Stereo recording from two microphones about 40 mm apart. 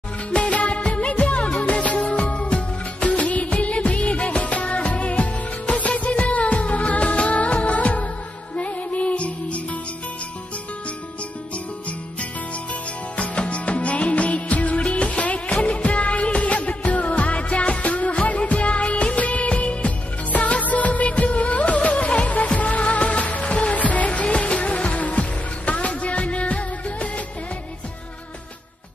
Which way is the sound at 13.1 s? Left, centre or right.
Left.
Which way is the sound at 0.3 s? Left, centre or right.
Left.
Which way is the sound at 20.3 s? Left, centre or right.
Left.